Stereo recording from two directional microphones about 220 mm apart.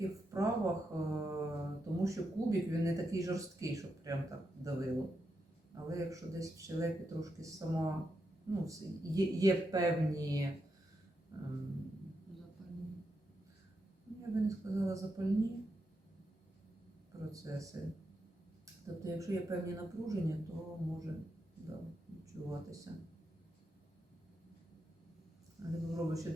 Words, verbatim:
І в вправах, тому що кубик, він не такий жорсткий, щоб прям так давило. Але якщо десь в щелепі трошки сама, ну, є, є певні, ем, запальні, я би не сказала запальні процеси. Тобто, якщо є певні напруження, то може, да, відчуватися. Але попробую ще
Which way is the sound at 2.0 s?
15° right (ahead or behind).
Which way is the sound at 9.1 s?
15° right (ahead or behind).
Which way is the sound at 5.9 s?
15° right (ahead or behind).